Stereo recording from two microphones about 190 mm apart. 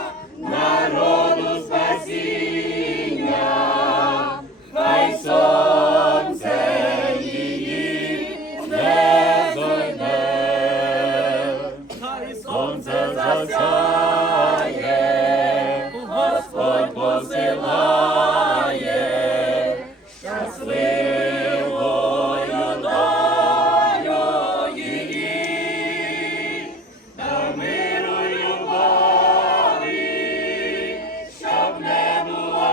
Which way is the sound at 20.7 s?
Centre (ahead or behind).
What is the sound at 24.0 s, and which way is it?
Chant, 5° left (ahead or behind).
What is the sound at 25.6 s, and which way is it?
Choir, 45° left (ahead or behind).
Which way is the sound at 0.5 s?
55° left (ahead or behind).